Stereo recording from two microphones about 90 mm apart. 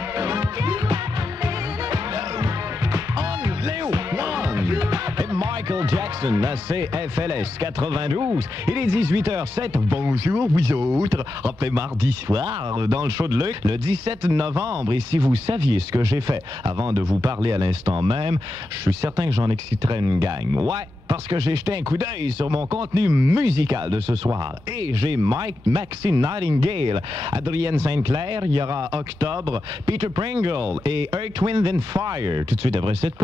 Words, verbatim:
Michael Jackson à C F L S quatre-vingt-douze. Il est dix-huit heures sept. Bonjour vous autres. On fait mardi soir dans le show de Luc, le dix-sept novembre. Et si vous saviez ce que j'ai fait avant de vous parler à l'instant même, je suis certain que j'en exciterais une gang. Ouais, parce que j'ai jeté un coup d'œil sur mon contenu musical de ce soir. Et j'ai Mike Maxine Nightingale, Adrienne Sainte-Claire, il y aura Octobre, Peter Pringle et Earth, Wind and Fire. Tout de suite après cette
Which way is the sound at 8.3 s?
30° right (ahead or behind).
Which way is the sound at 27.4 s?
45° right (ahead or behind).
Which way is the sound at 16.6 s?
60° right (ahead or behind).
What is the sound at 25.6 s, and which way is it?
Speech, 75° right (ahead or behind).